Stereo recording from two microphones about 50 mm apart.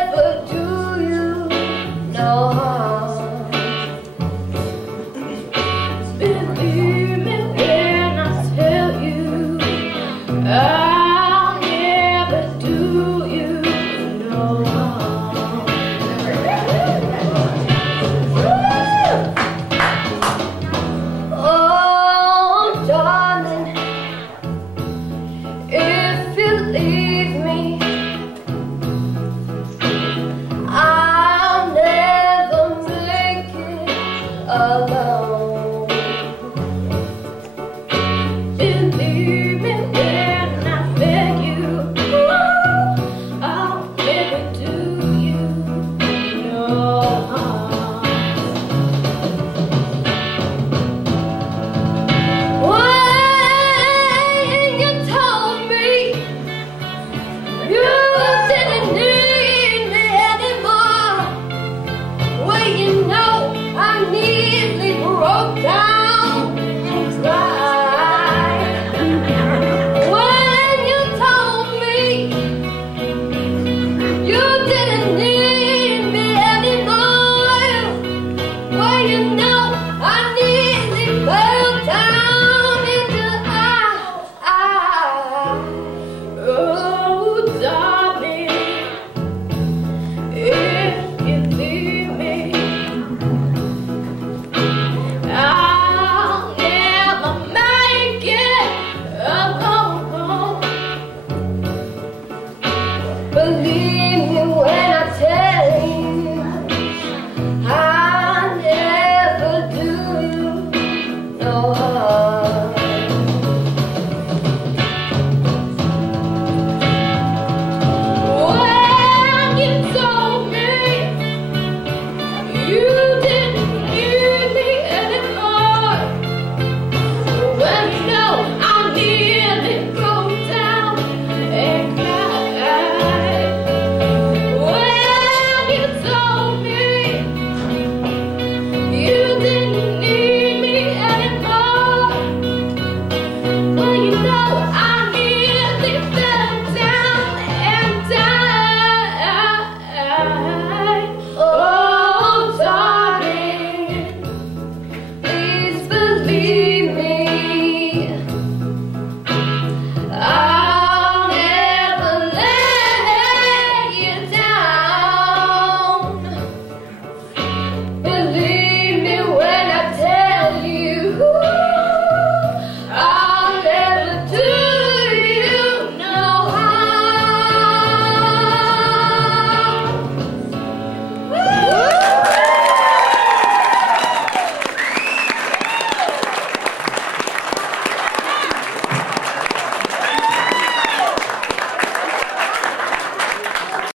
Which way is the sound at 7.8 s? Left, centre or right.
Right.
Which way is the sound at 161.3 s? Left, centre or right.
Right.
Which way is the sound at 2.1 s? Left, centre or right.
Right.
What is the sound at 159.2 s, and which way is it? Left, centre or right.
Music, right.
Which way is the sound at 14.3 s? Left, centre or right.
Right.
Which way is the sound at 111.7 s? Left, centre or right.
Right.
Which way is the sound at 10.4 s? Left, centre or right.
Right.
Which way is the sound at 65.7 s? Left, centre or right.
Right.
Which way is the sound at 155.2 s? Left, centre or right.
Right.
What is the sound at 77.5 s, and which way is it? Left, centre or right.
Music, right.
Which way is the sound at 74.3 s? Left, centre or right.
Right.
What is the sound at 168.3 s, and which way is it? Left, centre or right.
Music, right.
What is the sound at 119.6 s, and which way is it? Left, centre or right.
Music, right.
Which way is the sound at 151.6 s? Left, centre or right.
Right.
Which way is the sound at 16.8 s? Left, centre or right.
Right.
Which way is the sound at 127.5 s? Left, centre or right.
Right.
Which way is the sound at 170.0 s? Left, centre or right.
Right.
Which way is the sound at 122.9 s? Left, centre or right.
Right.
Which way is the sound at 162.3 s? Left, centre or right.
Right.